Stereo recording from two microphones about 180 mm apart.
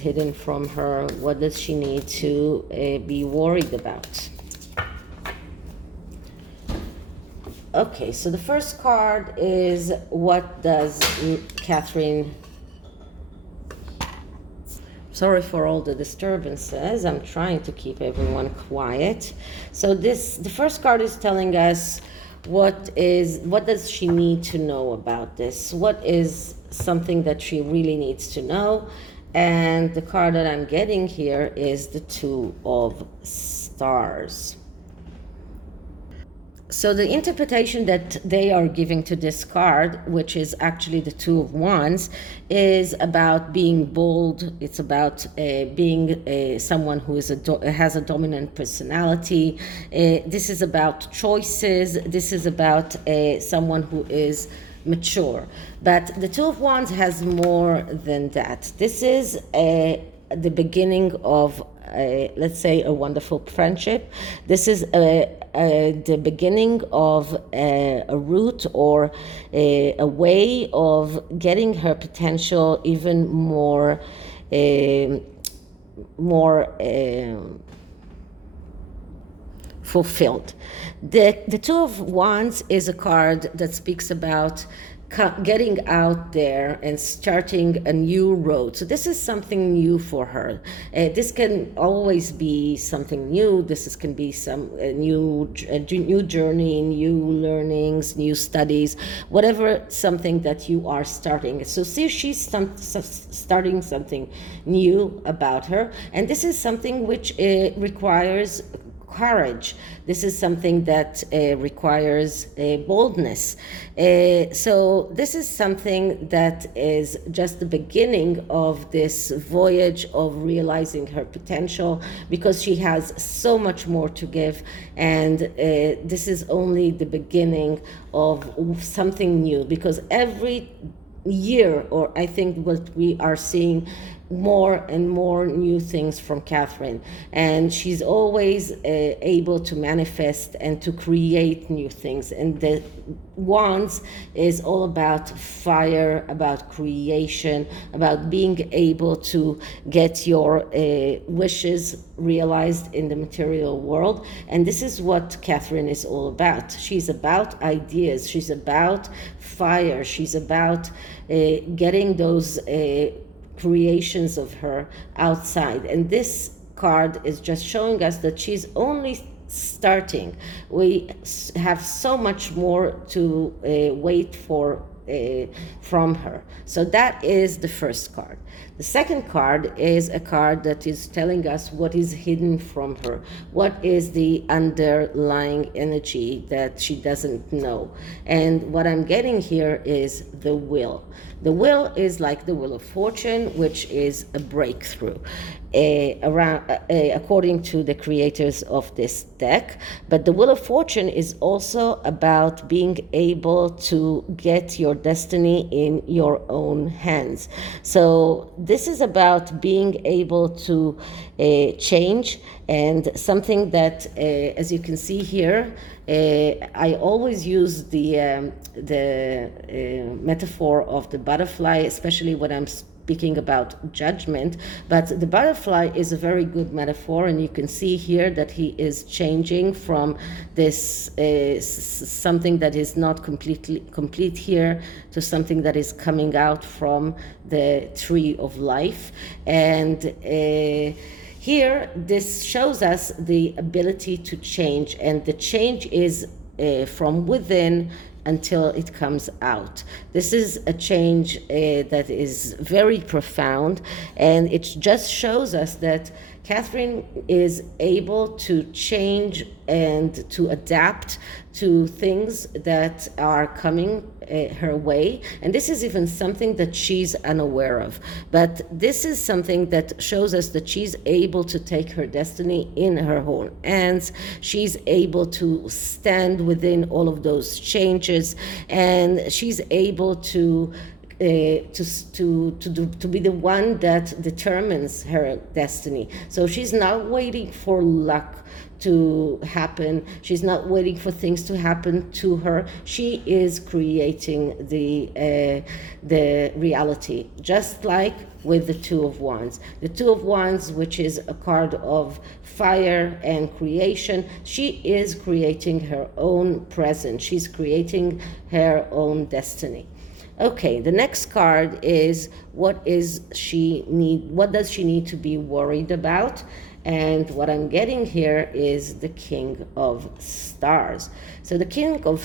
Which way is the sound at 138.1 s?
45° right (ahead or behind).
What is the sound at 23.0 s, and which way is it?
A woman's voice, 45° right (ahead or behind).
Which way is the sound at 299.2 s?
45° right (ahead or behind).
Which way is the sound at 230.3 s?
50° right (ahead or behind).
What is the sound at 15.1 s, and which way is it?
A woman's voice, 55° right (ahead or behind).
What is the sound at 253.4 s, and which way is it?
A woman's voice, 45° right (ahead or behind).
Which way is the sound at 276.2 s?
50° right (ahead or behind).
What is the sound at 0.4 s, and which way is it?
A woman's voice, 40° right (ahead or behind).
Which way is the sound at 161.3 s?
45° right (ahead or behind).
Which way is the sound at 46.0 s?
50° right (ahead or behind).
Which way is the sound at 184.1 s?
50° right (ahead or behind).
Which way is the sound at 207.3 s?
40° right (ahead or behind).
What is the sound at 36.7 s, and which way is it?
A woman's voice, 55° right (ahead or behind).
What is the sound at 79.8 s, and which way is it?
Speech, 50° right (ahead or behind).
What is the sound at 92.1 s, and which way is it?
A woman's voice, 50° right (ahead or behind).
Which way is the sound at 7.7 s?
45° right (ahead or behind).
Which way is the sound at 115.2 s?
50° right (ahead or behind).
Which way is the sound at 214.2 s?
50° right (ahead or behind).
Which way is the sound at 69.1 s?
35° right (ahead or behind).